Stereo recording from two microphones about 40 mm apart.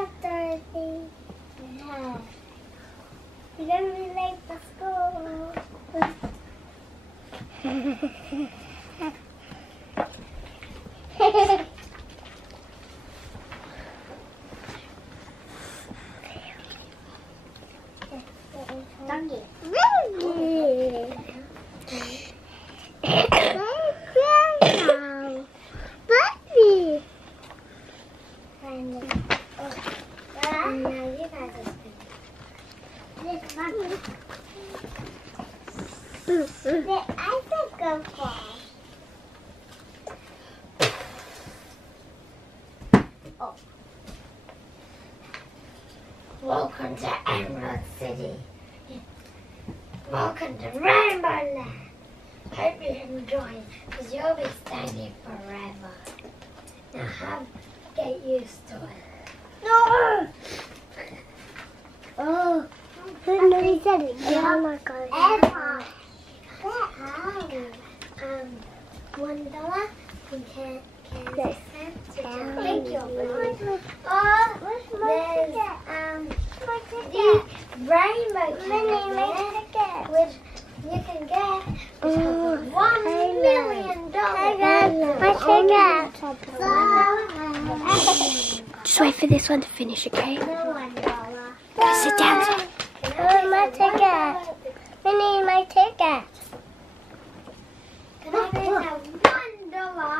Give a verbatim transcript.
Dorothy. Yeah. You're gonna be late for school. Donkey. I could go far. Oh. Welcome to Emerald City. Welcome to Rainbow Land. Hope you enjoy it, because you'll be staying here forever. Now have get used to it. No! Oh. He said it. Yeah, oh my God. Emma. Um, one dollar. You can can yes. Thank you. Oh, there's um the rainbow ticket, which you can get for one million dollars. My ticket. Just wait for this one to finish, okay? One dollar. Sit down. Oh, my ticket. I need my ticket. Can I get a one dollar?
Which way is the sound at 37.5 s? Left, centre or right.
Centre.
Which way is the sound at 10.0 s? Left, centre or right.
Left.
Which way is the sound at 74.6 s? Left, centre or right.
Centre.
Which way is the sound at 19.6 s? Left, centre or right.
Left.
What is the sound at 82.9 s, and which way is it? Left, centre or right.
Children playing, centre.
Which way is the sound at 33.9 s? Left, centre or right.
Centre.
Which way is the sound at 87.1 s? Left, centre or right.
Centre.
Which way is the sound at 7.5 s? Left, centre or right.
Right.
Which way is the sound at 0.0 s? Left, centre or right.
Centre.